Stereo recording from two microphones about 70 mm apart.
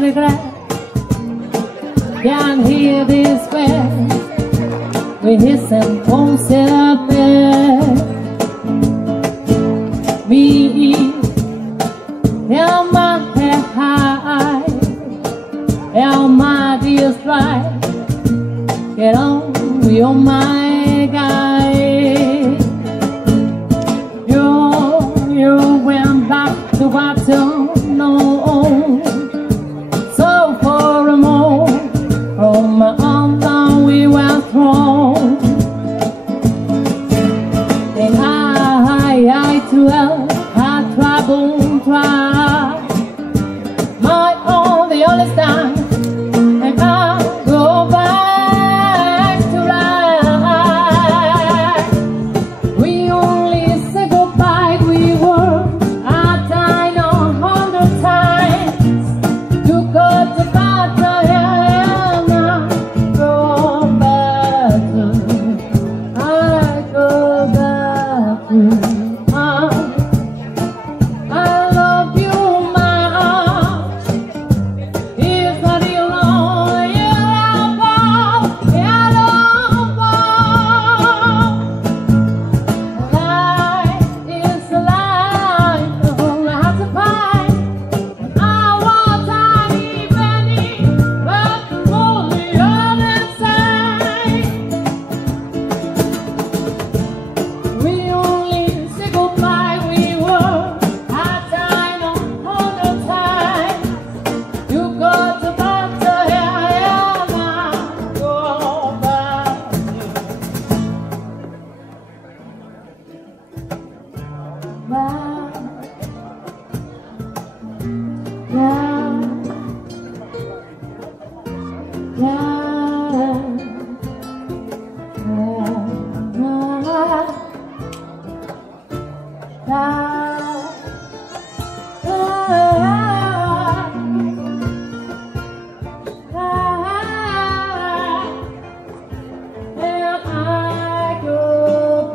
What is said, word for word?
Can't hear this bell. We hear some posted up there. Me and my head high, and my dear stride. Get on, you're my guy. You, you went back to what you know. So for a moment, from my arm down we were thrown. And I, I too had trouble, try. My only, only stand. And I go back to life. We only said goodbye, we were at I know a hundred times. You got the battle and I go back to, I go back to. I love you, my heart. It's not you alone, you love all, you love all. Life is a life, the whole has to find. I want tiny penny, but only on the side. We only say goodbye, we were at time on hundred times. You got the battle here and I go back. Back, yeah, yeah,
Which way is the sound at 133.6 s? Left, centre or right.
Left.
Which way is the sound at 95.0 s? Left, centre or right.
Left.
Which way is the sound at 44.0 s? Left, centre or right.
Centre.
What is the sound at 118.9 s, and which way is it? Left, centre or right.
Music, right.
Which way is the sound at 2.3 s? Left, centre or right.
Centre.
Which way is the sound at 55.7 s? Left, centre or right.
Centre.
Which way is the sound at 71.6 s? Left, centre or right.
Left.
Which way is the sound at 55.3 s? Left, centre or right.
Left.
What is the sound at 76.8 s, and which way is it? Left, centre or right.
Music, left.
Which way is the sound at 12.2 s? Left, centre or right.
Centre.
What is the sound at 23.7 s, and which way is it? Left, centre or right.
Music, centre.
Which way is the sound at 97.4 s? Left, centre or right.
Left.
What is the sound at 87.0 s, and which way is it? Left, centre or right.
Music, centre.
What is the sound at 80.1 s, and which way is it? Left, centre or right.
Music, left.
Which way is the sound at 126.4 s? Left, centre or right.
Right.